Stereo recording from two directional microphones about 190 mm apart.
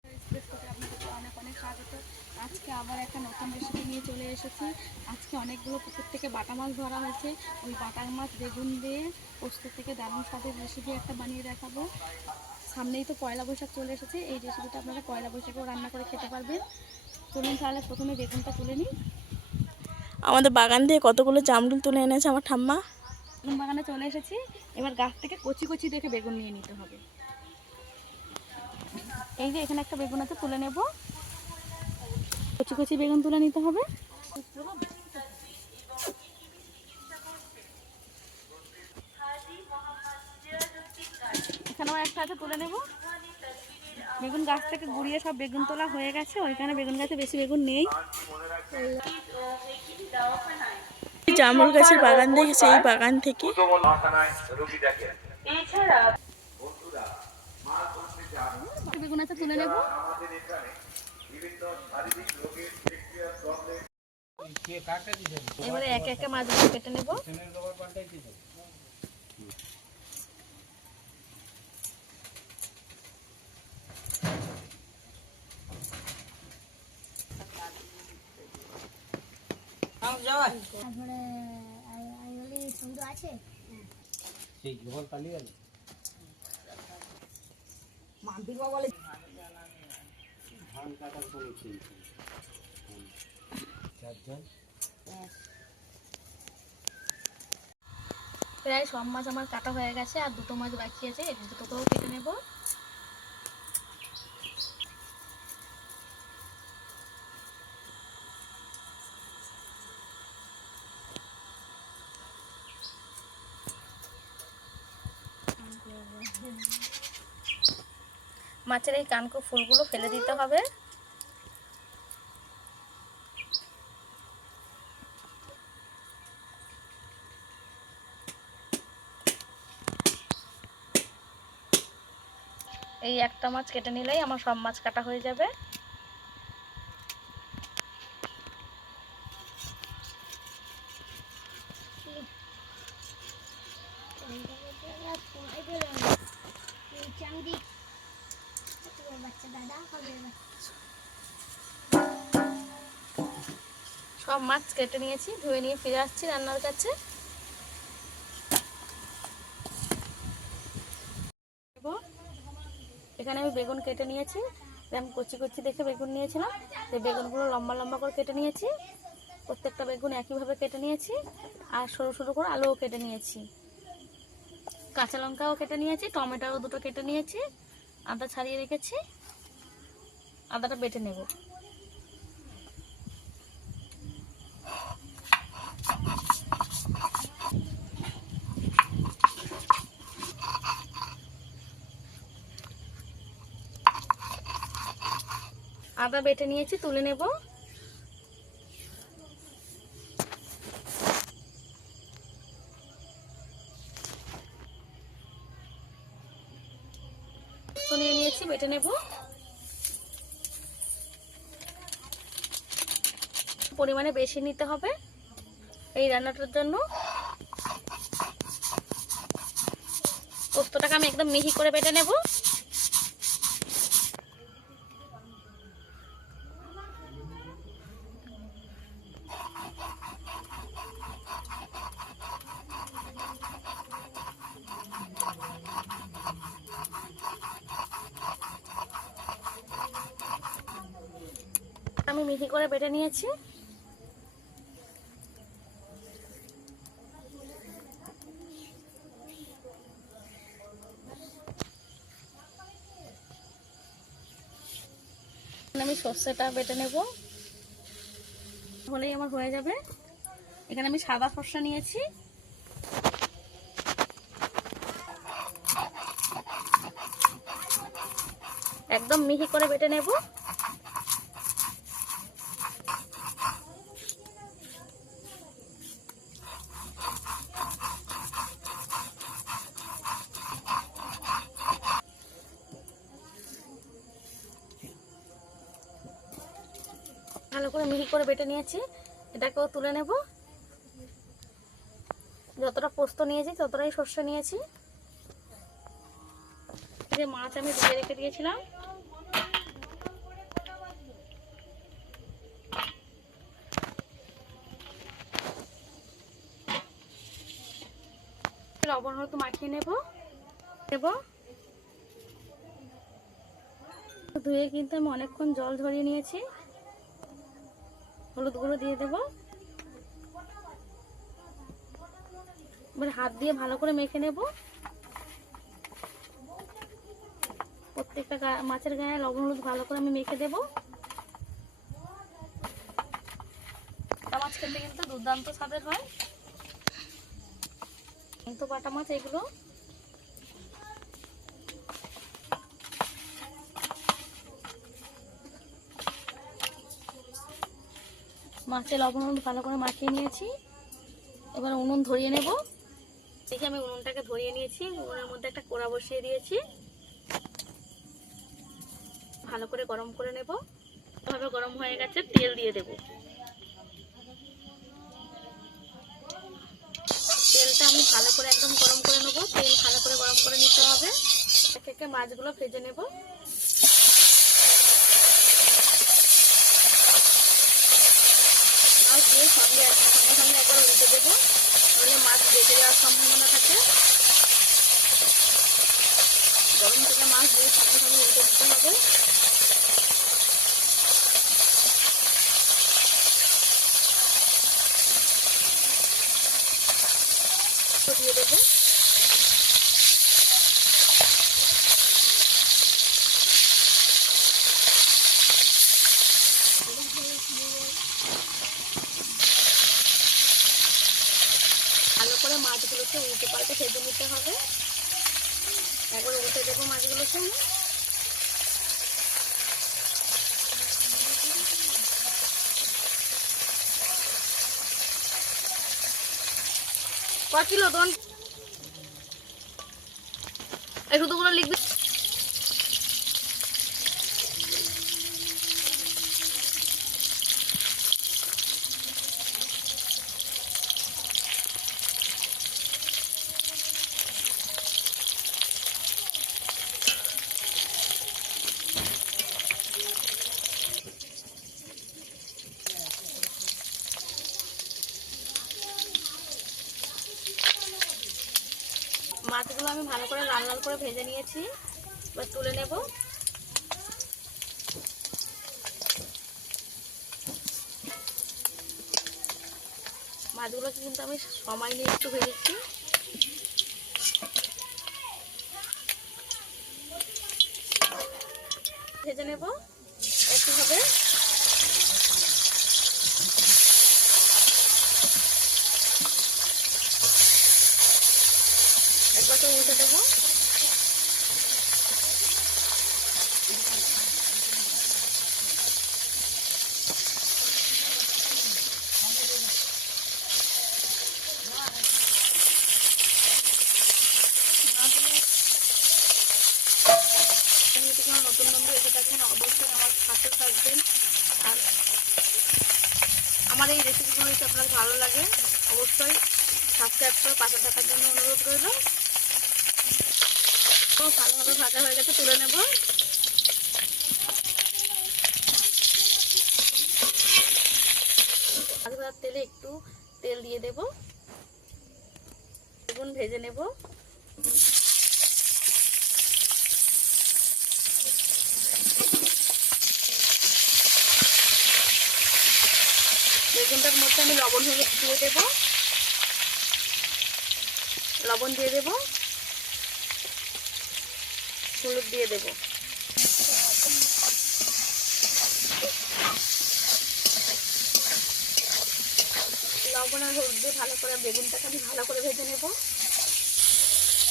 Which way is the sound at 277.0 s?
10° left (ahead or behind).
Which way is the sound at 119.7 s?
5° right (ahead or behind).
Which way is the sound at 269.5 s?
20° left (ahead or behind).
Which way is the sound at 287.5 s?
10° left (ahead or behind).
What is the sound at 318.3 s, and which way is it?
A woman's voice, 25° left (ahead or behind).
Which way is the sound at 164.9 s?
10° left (ahead or behind).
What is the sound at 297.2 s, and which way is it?
Speech, 5° left (ahead or behind).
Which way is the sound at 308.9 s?
Centre (ahead or behind).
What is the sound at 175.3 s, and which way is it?
Speech, 10° left (ahead or behind).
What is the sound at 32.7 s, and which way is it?
Speech, 25° right (ahead or behind).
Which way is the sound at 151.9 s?
5° left (ahead or behind).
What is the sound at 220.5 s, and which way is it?
Speech, centre (ahead or behind).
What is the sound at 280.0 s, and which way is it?
Wood, 10° left (ahead or behind).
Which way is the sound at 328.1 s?
25° left (ahead or behind).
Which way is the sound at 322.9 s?
25° left (ahead or behind).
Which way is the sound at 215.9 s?
5° left (ahead or behind).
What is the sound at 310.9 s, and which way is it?
Speech, 10° left (ahead or behind).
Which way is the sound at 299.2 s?
5° left (ahead or behind).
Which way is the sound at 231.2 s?
20° left (ahead or behind).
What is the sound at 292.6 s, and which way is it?
Speech, 20° left (ahead or behind).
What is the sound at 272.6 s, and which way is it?
Dog, 10° left (ahead or behind).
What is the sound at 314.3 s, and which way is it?
A woman's voice, 25° left (ahead or behind).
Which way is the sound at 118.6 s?
5° right (ahead or behind).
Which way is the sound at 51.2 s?
Centre (ahead or behind).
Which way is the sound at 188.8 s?
Centre (ahead or behind).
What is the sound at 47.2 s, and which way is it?
Speech, 20° left (ahead or behind).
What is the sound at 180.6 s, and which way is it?
Speech, 15° left (ahead or behind).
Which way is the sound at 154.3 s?
5° right (ahead or behind).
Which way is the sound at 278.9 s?
5° left (ahead or behind).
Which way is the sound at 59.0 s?
50° left (ahead or behind).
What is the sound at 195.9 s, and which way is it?
Speech, 10° left (ahead or behind).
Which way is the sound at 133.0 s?
Centre (ahead or behind).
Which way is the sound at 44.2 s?
10° left (ahead or behind).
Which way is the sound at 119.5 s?
10° left (ahead or behind).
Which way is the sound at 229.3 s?
20° left (ahead or behind).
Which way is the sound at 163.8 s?
10° left (ahead or behind).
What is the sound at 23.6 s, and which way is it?
A woman's voice, 5° left (ahead or behind).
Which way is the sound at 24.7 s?
5° right (ahead or behind).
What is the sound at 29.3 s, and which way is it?
Speech, 5° right (ahead or behind).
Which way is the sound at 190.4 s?
5° right (ahead or behind).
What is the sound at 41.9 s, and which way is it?
Speech, 5° left (ahead or behind).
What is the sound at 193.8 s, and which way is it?
Chewing, 10° right (ahead or behind).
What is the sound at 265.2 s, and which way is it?
Dog, 15° left (ahead or behind).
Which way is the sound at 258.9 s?
15° left (ahead or behind).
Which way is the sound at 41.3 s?
55° left (ahead or behind).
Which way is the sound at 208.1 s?
25° left (ahead or behind).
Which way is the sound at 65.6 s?
5° left (ahead or behind).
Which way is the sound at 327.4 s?
10° left (ahead or behind).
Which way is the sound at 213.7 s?
10° left (ahead or behind).